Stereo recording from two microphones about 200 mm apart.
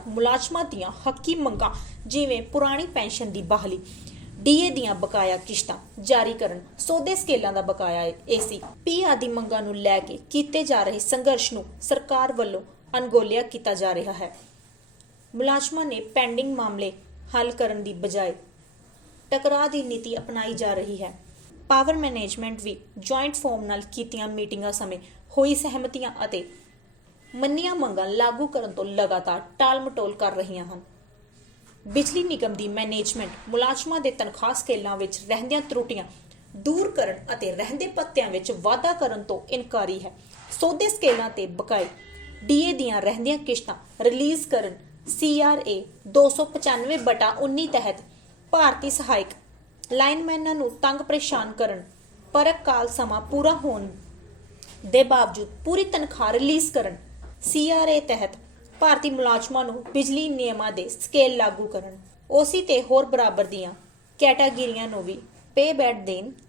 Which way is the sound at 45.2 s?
25° right (ahead or behind).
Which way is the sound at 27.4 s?
30° right (ahead or behind).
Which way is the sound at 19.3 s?
30° right (ahead or behind).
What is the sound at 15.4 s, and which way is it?
A woman's voice, 30° right (ahead or behind).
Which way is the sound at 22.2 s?
30° right (ahead or behind).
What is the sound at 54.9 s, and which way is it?
A woman's voice, 30° right (ahead or behind).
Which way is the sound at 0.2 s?
30° right (ahead or behind).